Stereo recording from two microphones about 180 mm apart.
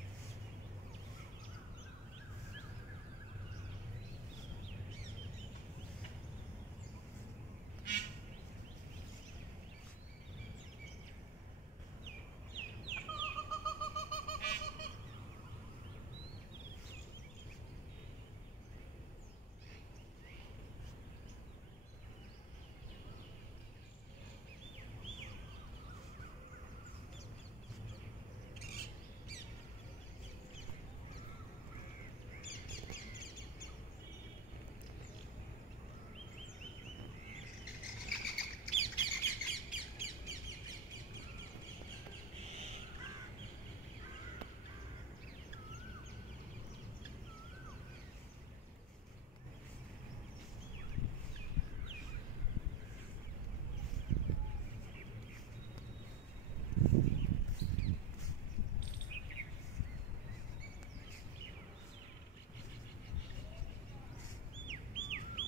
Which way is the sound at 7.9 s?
80° left.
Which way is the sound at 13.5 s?
25° left (ahead or behind).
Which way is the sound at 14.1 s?
50° left (ahead or behind).